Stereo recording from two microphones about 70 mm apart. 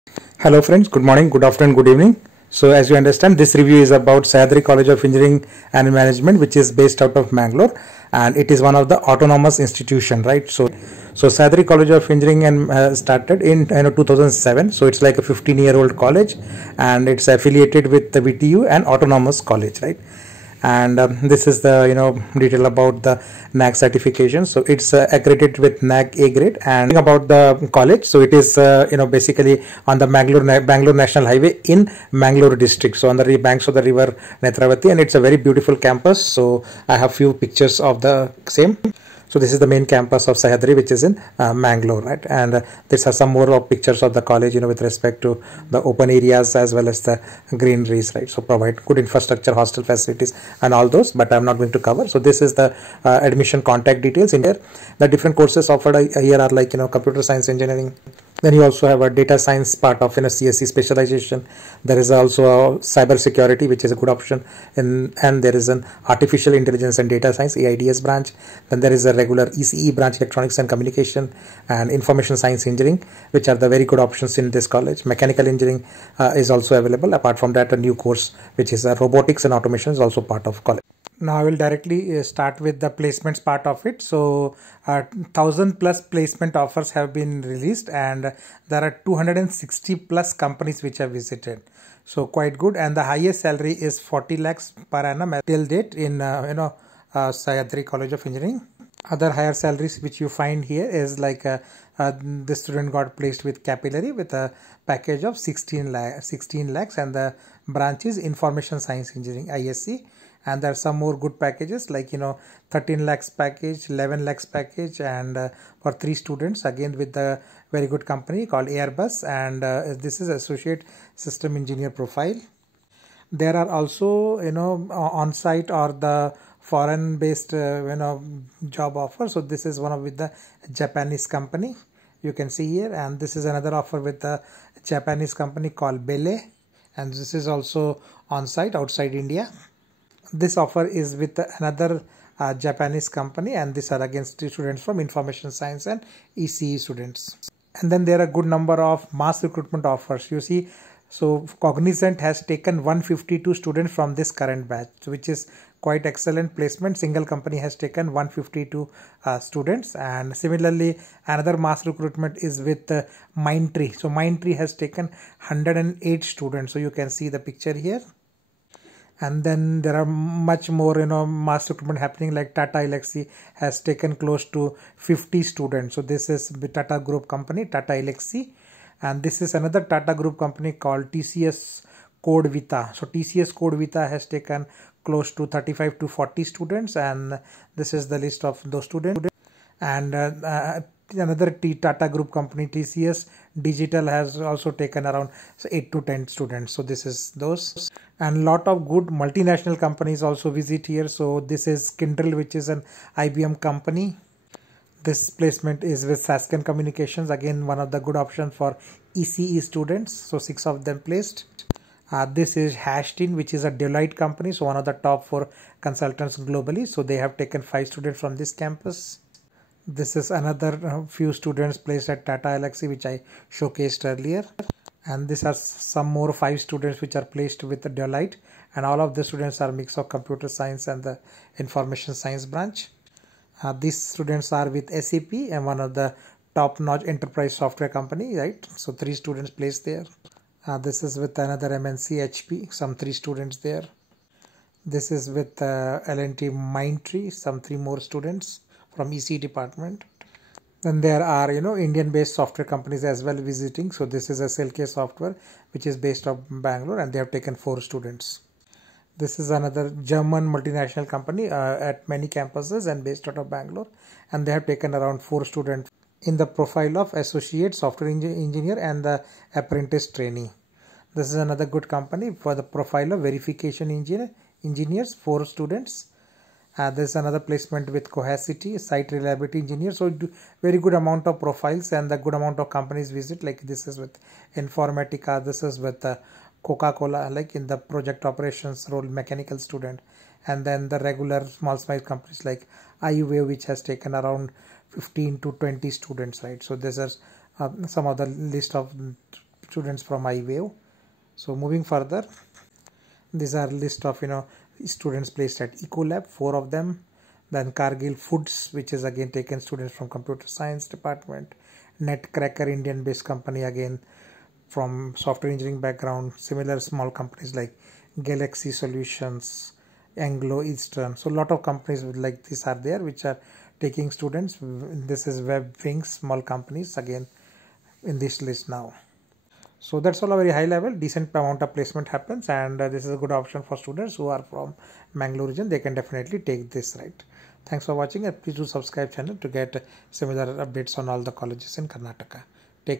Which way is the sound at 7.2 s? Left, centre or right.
Right.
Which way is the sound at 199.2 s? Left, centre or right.
Right.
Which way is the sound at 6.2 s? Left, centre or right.
Right.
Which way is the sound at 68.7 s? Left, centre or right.
Right.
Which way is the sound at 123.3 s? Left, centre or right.
Right.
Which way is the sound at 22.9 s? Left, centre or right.
Right.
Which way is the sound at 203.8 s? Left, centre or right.
Right.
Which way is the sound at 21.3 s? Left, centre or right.
Right.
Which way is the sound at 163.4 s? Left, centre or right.
Centre.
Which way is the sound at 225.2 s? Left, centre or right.
Right.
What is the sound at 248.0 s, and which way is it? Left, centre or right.
Speech, right.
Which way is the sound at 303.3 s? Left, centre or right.
Right.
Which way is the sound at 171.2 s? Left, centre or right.
Centre.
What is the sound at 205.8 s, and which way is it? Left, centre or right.
Speech, right.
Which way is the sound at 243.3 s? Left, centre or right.
Right.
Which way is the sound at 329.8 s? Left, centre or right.
Right.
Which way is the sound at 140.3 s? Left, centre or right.
Right.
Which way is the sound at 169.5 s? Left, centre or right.
Centre.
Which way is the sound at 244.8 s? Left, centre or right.
Right.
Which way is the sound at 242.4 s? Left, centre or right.
Right.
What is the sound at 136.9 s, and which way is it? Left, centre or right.
Speech, right.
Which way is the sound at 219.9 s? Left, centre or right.
Right.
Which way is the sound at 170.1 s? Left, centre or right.
Centre.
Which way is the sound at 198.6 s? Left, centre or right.
Centre.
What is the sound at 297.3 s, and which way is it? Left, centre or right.
Speech, right.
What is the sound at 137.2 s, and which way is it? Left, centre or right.
Speech, right.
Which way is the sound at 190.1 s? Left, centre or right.
Right.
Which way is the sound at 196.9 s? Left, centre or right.
Right.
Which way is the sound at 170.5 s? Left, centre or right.
Right.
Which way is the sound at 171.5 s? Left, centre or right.
Right.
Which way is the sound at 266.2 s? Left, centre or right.
Right.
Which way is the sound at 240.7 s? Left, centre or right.
Right.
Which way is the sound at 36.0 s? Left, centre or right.
Right.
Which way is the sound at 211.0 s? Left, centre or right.
Right.